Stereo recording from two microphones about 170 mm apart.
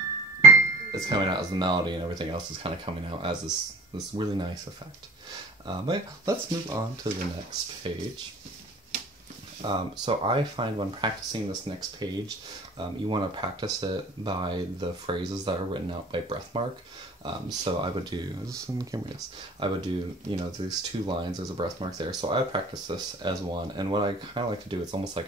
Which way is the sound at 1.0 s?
25° right (ahead or behind).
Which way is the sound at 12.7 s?
30° right (ahead or behind).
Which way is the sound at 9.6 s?
30° right (ahead or behind).